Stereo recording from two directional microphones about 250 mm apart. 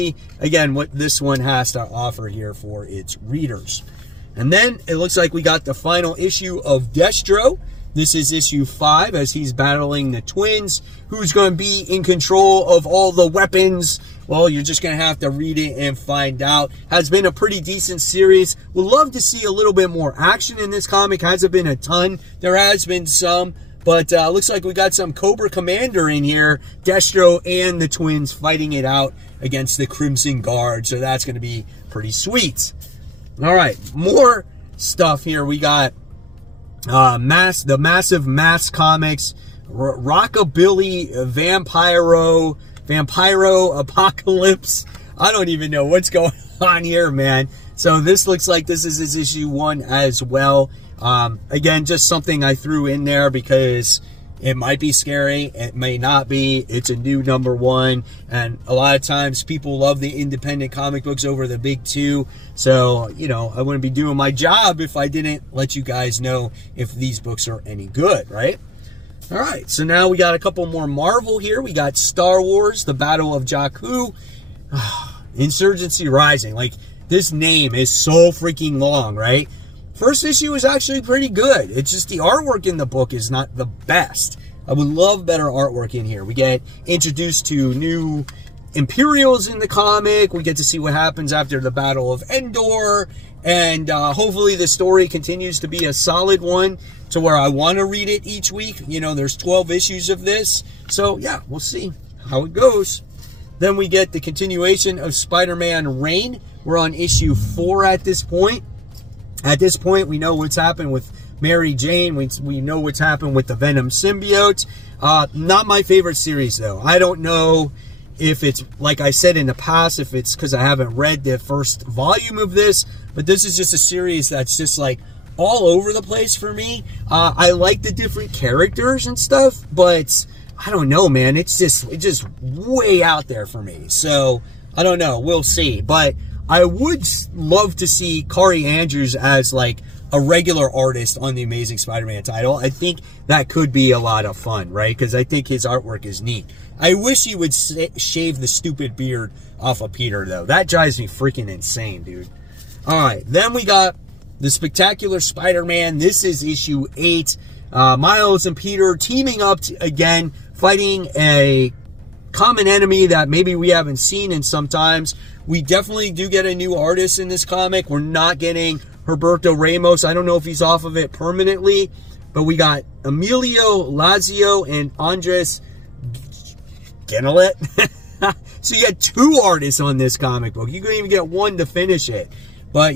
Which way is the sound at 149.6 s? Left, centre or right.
Centre.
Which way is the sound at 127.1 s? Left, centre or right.
Centre.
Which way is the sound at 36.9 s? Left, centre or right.
Centre.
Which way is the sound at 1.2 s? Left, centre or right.
Centre.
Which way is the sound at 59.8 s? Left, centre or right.
Right.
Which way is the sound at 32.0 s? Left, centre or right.
Centre.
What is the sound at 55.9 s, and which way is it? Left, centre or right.
Speech, centre.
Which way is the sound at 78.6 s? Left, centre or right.
Centre.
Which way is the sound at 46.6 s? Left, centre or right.
Centre.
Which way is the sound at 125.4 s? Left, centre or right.
Right.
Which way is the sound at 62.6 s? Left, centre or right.
Centre.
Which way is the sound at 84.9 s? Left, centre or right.
Right.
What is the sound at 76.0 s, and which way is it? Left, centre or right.
Speech, centre.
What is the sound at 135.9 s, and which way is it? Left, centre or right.
Speech, centre.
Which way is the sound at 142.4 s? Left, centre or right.
Centre.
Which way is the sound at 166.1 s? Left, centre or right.
Right.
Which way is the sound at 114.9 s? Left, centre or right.
Centre.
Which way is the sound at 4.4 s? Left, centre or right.
Centre.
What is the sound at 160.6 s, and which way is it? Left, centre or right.
Speech, centre.